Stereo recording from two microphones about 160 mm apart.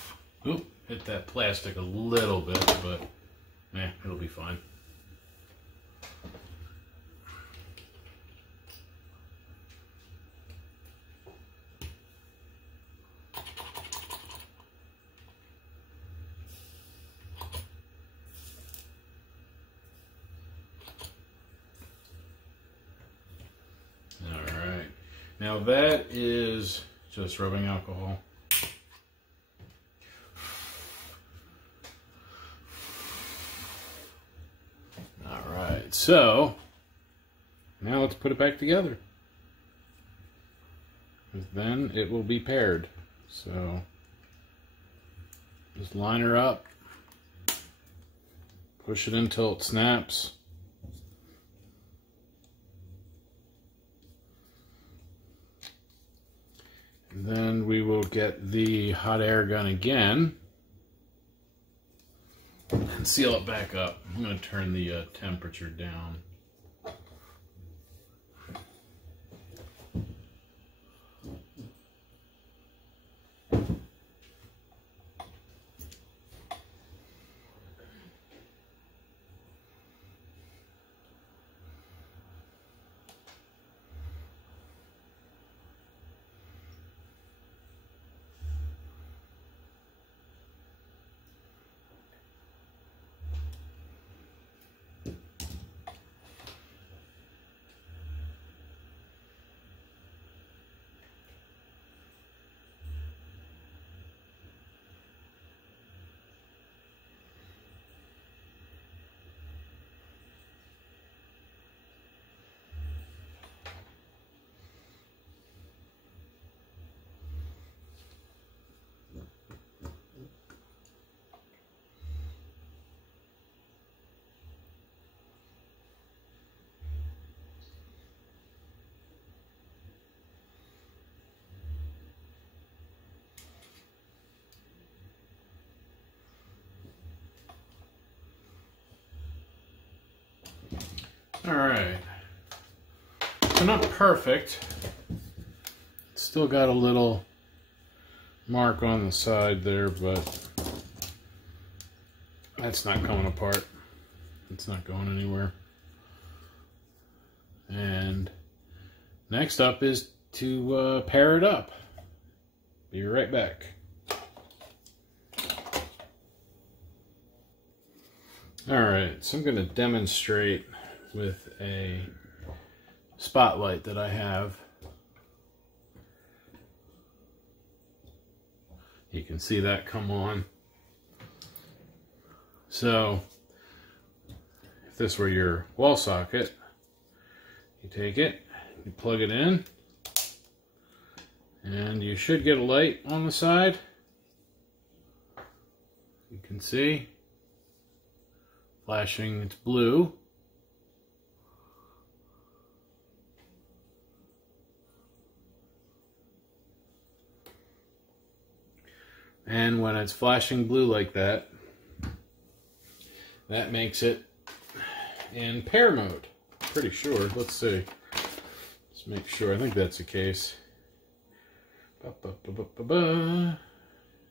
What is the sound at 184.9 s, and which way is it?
Speech, 20° left (ahead or behind).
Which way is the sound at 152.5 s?
30° left (ahead or behind).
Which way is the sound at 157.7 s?
25° left (ahead or behind).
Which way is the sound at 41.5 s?
30° left (ahead or behind).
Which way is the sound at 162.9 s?
40° left (ahead or behind).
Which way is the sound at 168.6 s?
25° left (ahead or behind).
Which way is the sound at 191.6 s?
25° left (ahead or behind).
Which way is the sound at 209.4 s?
15° left (ahead or behind).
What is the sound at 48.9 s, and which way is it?
Speech, 30° left (ahead or behind).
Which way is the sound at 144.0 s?
5° left (ahead or behind).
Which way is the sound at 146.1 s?
20° left (ahead or behind).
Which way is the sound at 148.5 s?
25° left (ahead or behind).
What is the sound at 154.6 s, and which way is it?
Speech, 30° left (ahead or behind).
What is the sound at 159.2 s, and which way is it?
Speech, 25° left (ahead or behind).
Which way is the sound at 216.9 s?
30° left (ahead or behind).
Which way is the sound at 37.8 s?
30° left (ahead or behind).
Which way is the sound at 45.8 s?
30° left (ahead or behind).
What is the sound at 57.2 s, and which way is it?
Speech, 30° left (ahead or behind).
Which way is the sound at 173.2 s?
25° left (ahead or behind).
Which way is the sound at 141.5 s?
15° left (ahead or behind).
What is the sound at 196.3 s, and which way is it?
Speech, 10° left (ahead or behind).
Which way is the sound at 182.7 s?
Centre (ahead or behind).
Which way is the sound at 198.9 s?
10° left (ahead or behind).